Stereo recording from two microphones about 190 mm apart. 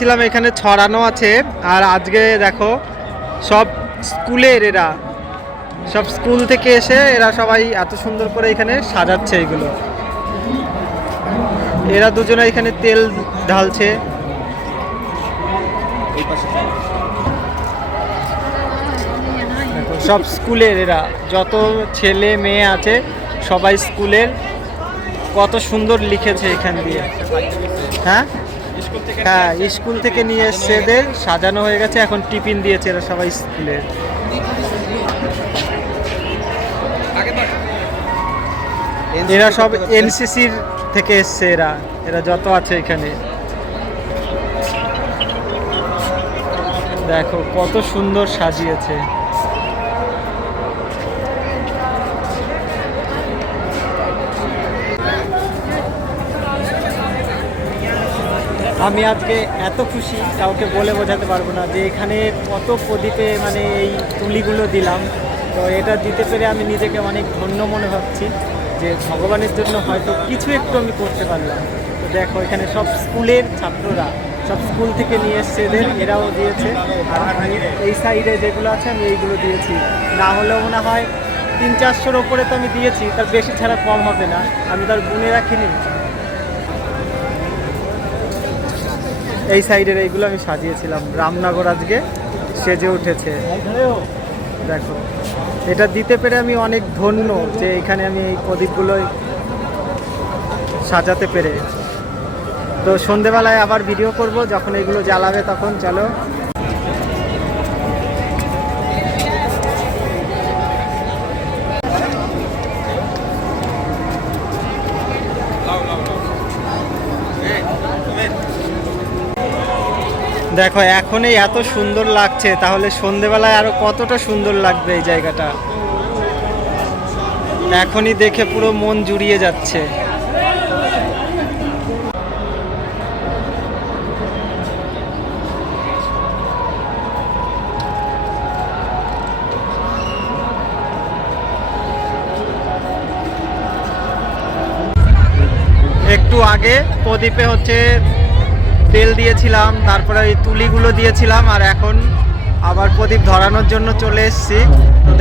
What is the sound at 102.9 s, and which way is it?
Speech, 10° right (ahead or behind).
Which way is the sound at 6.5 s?
Centre (ahead or behind).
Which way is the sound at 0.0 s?
5° left (ahead or behind).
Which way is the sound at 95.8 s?
10° right (ahead or behind).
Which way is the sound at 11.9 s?
5° left (ahead or behind).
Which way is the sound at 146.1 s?
10° left (ahead or behind).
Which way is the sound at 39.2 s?
10° left (ahead or behind).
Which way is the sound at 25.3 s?
Centre (ahead or behind).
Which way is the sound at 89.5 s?
10° right (ahead or behind).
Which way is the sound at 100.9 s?
10° right (ahead or behind).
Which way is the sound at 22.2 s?
5° left (ahead or behind).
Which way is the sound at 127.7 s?
5° left (ahead or behind).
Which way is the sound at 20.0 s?
20° left (ahead or behind).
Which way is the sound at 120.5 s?
10° left (ahead or behind).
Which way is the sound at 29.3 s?
20° left (ahead or behind).